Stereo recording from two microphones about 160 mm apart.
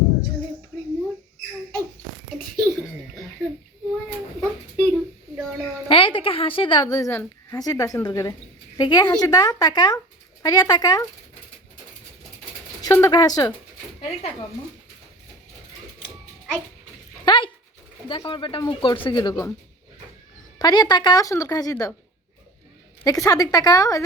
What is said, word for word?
এই তাকে হাসি দাও দুইজন, হাসি দাও সুন্দর করে, ঠিক আছে? হাসি দাও, তাকাও ফারিয়া, তাকাও সুন্দর করে হাসো। দেখ আমার বেটা মুখ করছে কিরকম। ফারিয়া তাকাও, সুন্দর করে হাসি দাও। দেখে সাদিক তাকাও।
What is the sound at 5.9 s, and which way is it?
A woman's voice, 35° left (ahead or behind).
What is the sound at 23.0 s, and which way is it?
Speech, 25° left (ahead or behind).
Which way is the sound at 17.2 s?
30° left (ahead or behind).